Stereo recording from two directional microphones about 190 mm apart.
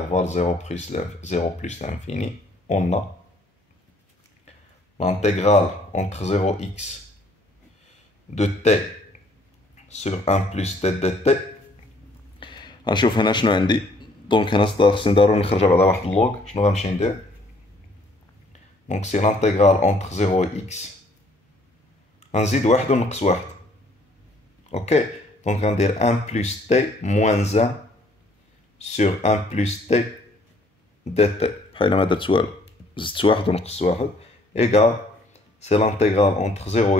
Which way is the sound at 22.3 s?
35° left (ahead or behind).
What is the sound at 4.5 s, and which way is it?
Speech, 35° left (ahead or behind).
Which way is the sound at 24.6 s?
35° left (ahead or behind).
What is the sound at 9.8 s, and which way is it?
Speech, 35° left (ahead or behind).